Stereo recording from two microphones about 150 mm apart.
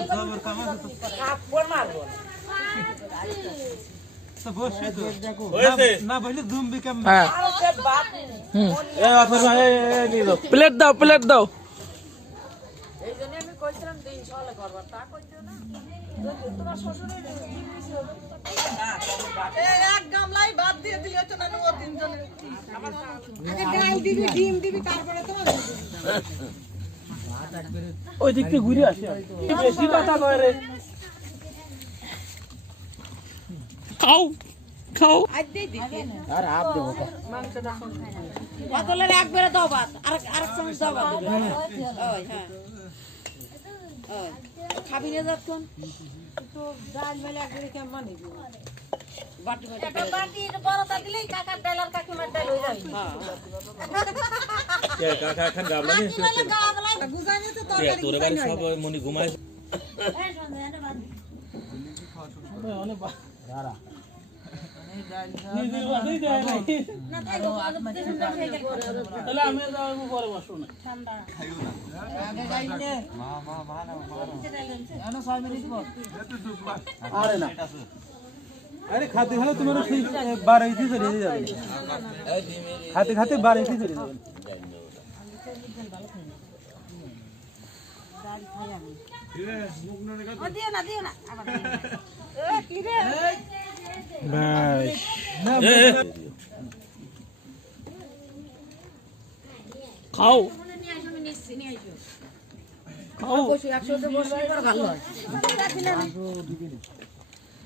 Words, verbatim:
plate দাও plate দাও এক গামলাই ভাত দিয়ে দিলে তো না ও তিনজনে আগে ডাল দিবি ডিম দিবি তারপরে তো ওই দিক থেকে ঘুরে আসে বেশি কথা কয় রে খাও খাও আজ দেই দিছি আর আপ দেবো মাংস দাও বদলের একবারে দাও ভাত আর আর চামচ দাও ভাত ওই হ্যাঁ ওই খাবি না যতক্ষণ তো ডাল মেলে একবারে কেমন নিবি বাটি বাটি একটা বাটির বড়টা দিলেই কাকা ডাল আর কাকিমার ডাল হয়ে যাবে হ্যাঁ কে কাকা এখন গাবলা নিয়ে এসেছে গাবলা গুজানি তো তরকারি তোর বাড়ি সব মনি ঘুমায় এই সন্ধ্যা না বাদ অনেক রারা এই ডাল নিজে বাদি দেয় না তাই তাহলে আমি যাবো পরে বসো না ঠান্ডা খাইও না আগে যাইনে মা মা ভালো ভালো এনো ছয় মিনিট পর এত দুপলা আরে না अरे खाते खाते तुम्हारा बारह इसी से ले जाओगे खाते खाते बारह इसी से ले जाओगे दियो ना दियो ना ए किरे भाई खाओ खाओ बसो একশো তে বসলে পর ভালো হয়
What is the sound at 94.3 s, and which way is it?
Speech, 60° left (ahead or behind).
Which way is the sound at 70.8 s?
45° right (ahead or behind).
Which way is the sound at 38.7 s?
55° left (ahead or behind).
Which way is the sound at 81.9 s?
45° left (ahead or behind).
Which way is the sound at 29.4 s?
10° left (ahead or behind).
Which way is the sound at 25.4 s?
25° left (ahead or behind).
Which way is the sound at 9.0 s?
25° right (ahead or behind).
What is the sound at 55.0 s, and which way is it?
Speech, 25° left (ahead or behind).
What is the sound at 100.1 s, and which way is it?
A woman's voice, 50° left (ahead or behind).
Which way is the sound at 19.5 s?
90° left.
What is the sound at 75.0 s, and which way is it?
A woman's voice, 35° left (ahead or behind).